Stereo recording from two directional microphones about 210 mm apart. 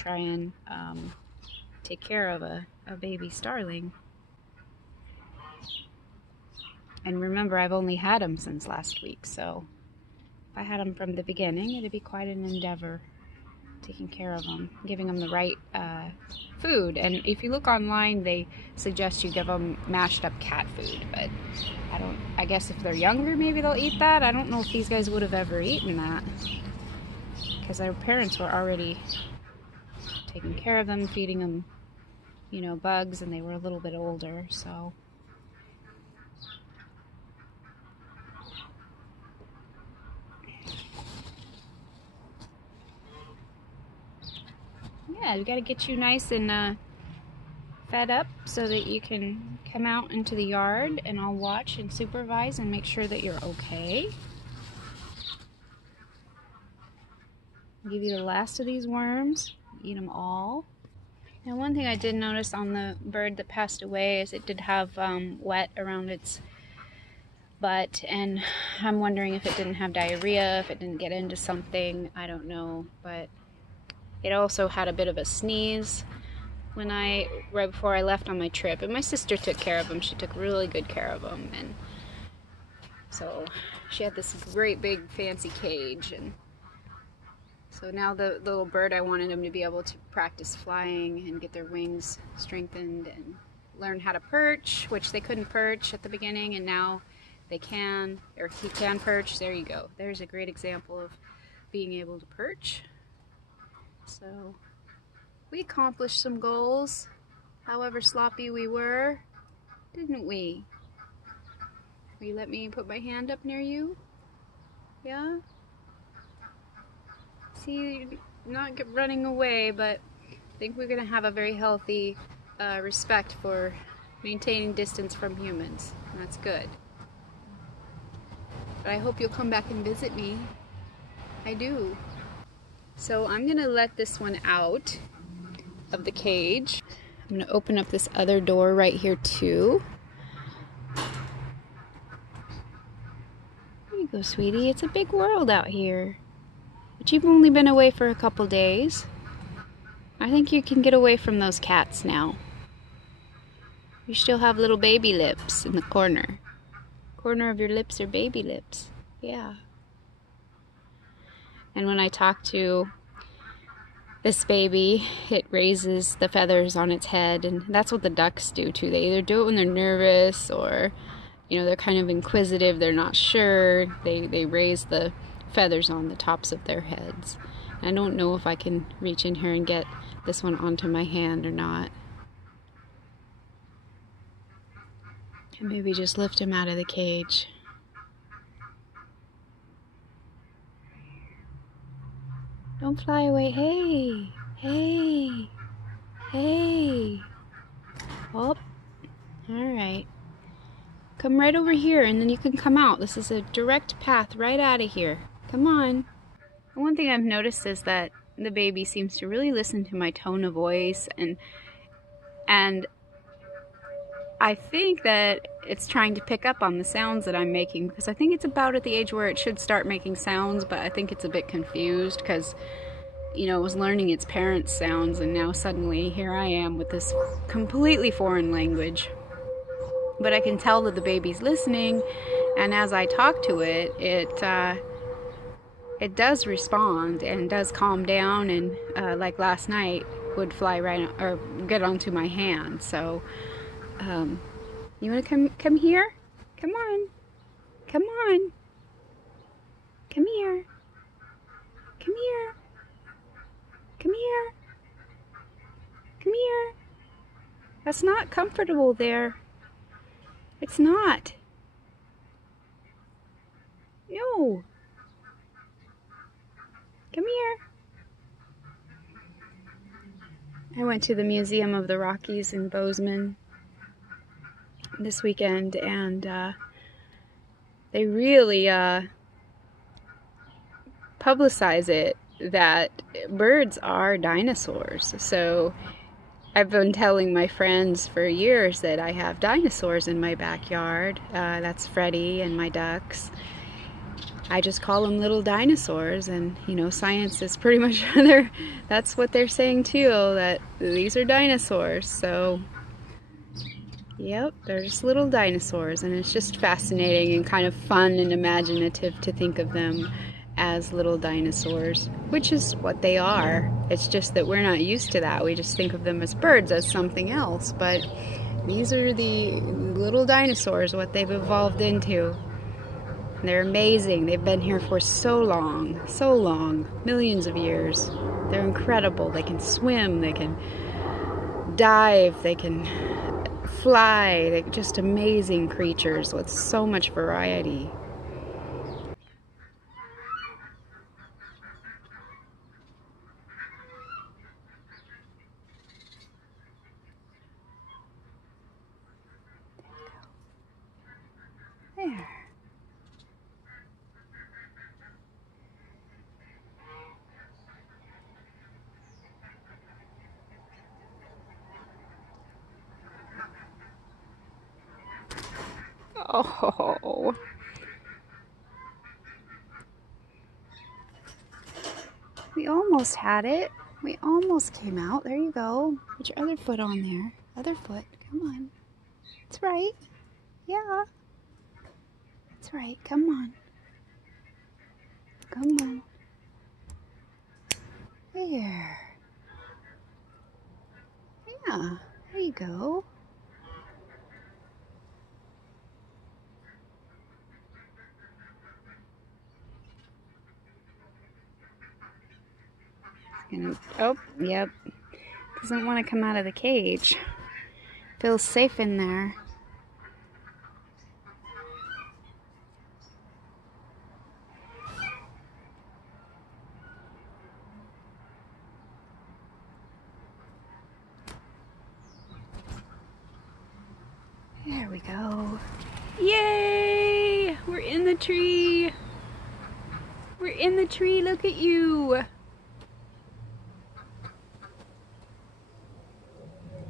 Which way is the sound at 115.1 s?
50° left (ahead or behind).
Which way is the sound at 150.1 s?
30° left (ahead or behind).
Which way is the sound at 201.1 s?
30° left (ahead or behind).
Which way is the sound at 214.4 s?
10° right (ahead or behind).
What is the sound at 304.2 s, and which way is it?
Speech, 10° right (ahead or behind).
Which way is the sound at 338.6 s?
30° left (ahead or behind).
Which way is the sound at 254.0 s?
10° right (ahead or behind).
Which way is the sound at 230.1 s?
5° right (ahead or behind).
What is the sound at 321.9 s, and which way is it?
Speech, 10° right (ahead or behind).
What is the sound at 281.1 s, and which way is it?
Speech, 10° right (ahead or behind).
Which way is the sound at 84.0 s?
40° left (ahead or behind).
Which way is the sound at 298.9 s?
10° right (ahead or behind).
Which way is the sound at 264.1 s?
5° right (ahead or behind).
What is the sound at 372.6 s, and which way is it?
Speech, 10° right (ahead or behind).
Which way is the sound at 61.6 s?
Centre (ahead or behind).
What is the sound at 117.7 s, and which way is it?
Speech, 50° left (ahead or behind).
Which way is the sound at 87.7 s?
50° left (ahead or behind).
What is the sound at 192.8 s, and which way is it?
Speech, 25° left (ahead or behind).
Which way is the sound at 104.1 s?
50° left (ahead or behind).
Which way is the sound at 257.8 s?
10° right (ahead or behind).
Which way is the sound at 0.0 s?
15° left (ahead or behind).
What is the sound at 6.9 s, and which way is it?
Speech, 15° left (ahead or behind).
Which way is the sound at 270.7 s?
15° right (ahead or behind).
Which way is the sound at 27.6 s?
15° left (ahead or behind).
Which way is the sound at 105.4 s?
50° left (ahead or behind).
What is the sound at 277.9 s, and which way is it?
Speech, 10° right (ahead or behind).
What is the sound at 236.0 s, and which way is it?
Speech, 10° right (ahead or behind).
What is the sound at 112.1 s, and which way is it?
Speech, 50° left (ahead or behind).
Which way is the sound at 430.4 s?
Centre (ahead or behind).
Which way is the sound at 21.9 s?
15° left (ahead or behind).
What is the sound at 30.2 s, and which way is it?
Speech, 15° left (ahead or behind).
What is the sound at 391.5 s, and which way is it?
Speech, 20° right (ahead or behind).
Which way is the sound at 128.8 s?
50° left (ahead or behind).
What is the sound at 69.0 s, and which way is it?
Speech, centre (ahead or behind).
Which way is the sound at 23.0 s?
15° left (ahead or behind).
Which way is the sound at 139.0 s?
90° left.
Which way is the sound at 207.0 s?
10° right (ahead or behind).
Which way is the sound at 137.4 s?
35° left (ahead or behind).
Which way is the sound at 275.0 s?
10° right (ahead or behind).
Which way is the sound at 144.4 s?
30° left (ahead or behind).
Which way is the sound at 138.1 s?
35° left (ahead or behind).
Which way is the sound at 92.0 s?
50° left (ahead or behind).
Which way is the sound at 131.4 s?
50° left (ahead or behind).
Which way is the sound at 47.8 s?
15° left (ahead or behind).